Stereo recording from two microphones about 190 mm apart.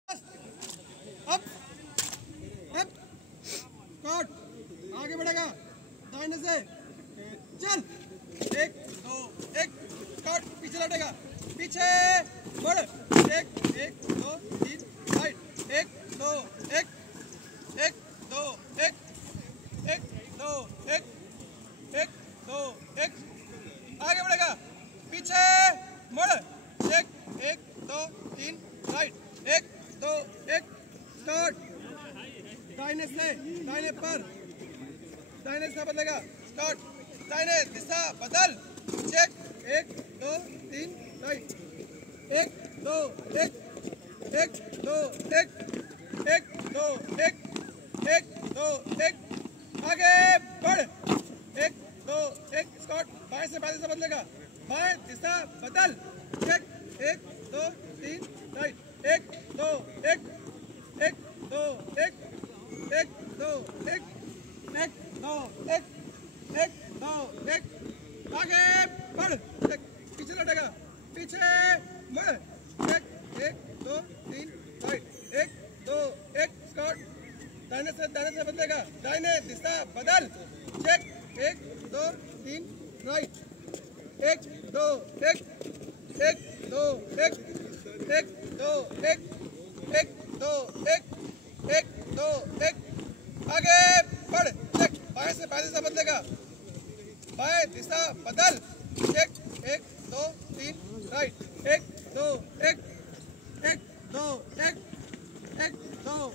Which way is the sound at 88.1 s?
65° right (ahead or behind).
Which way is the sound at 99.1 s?
65° right (ahead or behind).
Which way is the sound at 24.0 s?
35° right (ahead or behind).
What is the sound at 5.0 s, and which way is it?
A man's voice, 45° right (ahead or behind).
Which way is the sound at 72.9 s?
70° right (ahead or behind).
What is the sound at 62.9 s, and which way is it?
Speech, 65° right (ahead or behind).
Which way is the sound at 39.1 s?
65° right (ahead or behind).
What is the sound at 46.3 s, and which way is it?
Speech, 70° right (ahead or behind).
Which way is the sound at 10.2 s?
60° right (ahead or behind).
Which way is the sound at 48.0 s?
70° right (ahead or behind).